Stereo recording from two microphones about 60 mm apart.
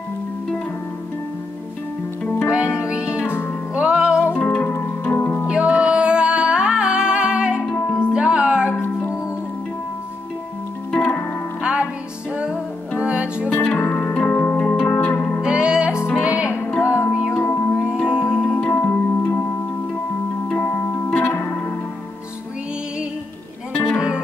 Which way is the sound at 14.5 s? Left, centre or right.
Centre.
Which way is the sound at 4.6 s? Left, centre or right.
Left.